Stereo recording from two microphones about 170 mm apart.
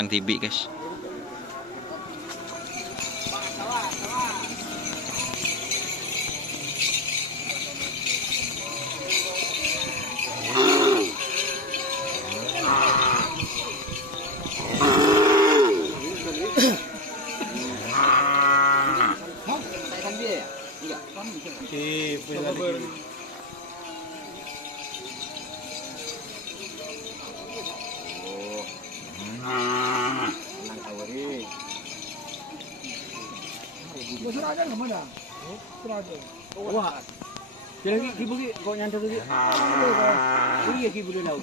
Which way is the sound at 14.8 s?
20° right (ahead or behind).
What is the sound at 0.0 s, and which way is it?
A man's voice, 5° right (ahead or behind).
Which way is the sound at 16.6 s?
55° right (ahead or behind).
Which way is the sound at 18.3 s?
50° left (ahead or behind).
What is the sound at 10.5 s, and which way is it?
Livestock, 25° right (ahead or behind).